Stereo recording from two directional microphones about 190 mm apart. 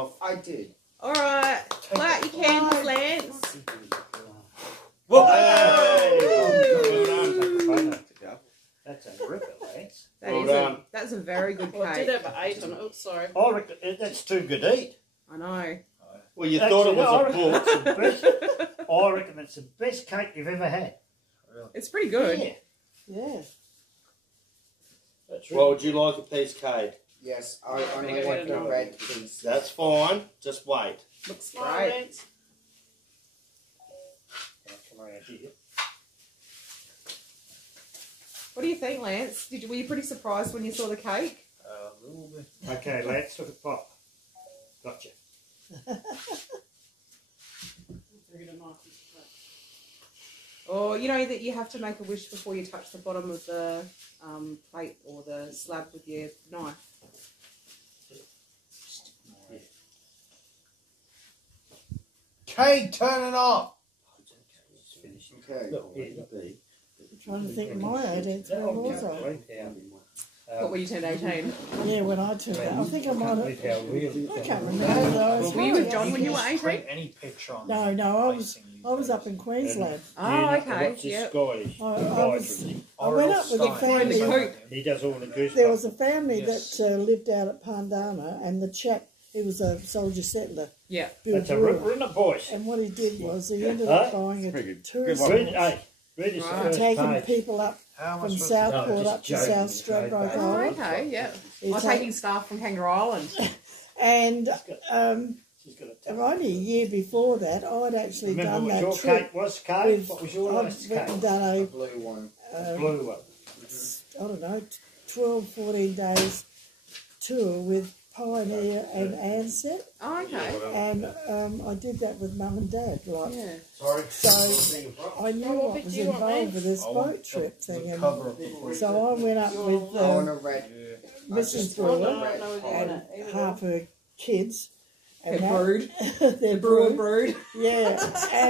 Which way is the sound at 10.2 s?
Centre (ahead or behind).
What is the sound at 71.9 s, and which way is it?
Speech, 30° right (ahead or behind).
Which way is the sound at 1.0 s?
5° left (ahead or behind).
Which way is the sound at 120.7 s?
30° right (ahead or behind).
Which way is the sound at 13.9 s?
5° left (ahead or behind).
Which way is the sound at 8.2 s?
55° left (ahead or behind).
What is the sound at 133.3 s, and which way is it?
Speech, 35° right (ahead or behind).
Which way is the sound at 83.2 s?
35° right (ahead or behind).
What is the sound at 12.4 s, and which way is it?
Speech, 10° right (ahead or behind).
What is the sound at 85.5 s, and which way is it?
Speech, 35° right (ahead or behind).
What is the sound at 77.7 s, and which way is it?
Speech, 30° right (ahead or behind).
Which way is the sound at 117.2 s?
30° right (ahead or behind).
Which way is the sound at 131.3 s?
25° right (ahead or behind).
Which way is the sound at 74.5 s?
25° right (ahead or behind).